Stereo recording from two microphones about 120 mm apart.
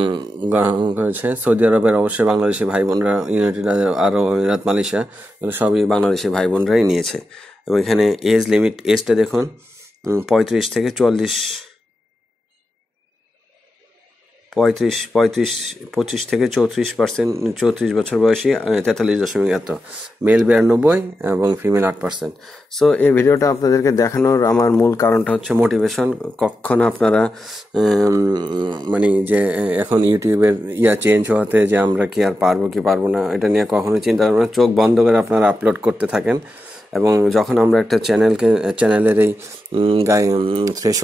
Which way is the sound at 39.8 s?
50° right (ahead or behind).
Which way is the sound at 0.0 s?
40° right (ahead or behind).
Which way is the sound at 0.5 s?
15° right (ahead or behind).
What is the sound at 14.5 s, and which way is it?
Speech, centre (ahead or behind).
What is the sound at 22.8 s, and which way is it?
Speech, 10° left (ahead or behind).